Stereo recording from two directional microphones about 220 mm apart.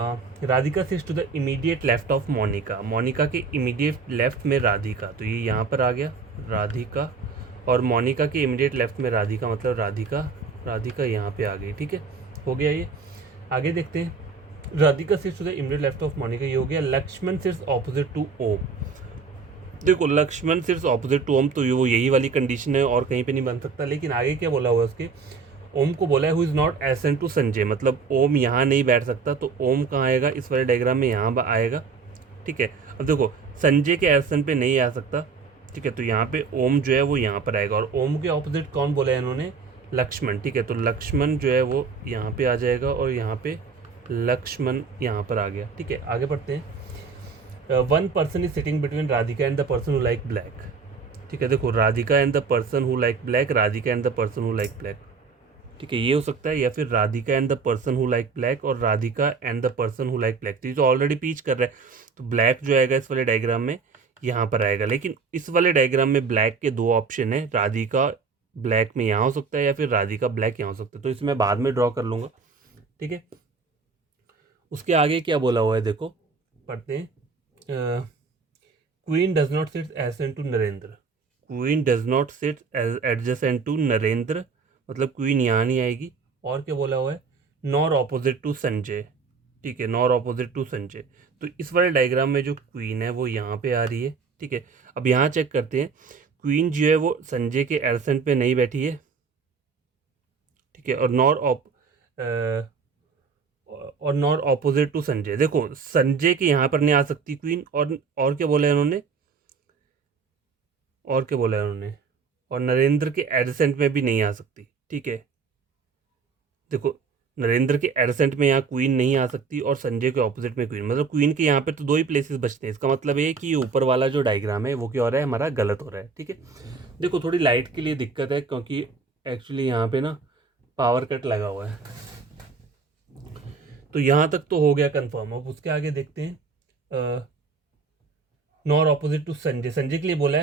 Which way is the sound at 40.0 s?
40° right (ahead or behind).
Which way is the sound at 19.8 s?
35° right (ahead or behind).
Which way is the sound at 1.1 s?
45° right (ahead or behind).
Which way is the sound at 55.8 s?
20° right (ahead or behind).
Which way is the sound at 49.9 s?
45° right (ahead or behind).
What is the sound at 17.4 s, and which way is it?
Speech, 45° right (ahead or behind).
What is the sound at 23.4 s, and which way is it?
Speech, 40° right (ahead or behind).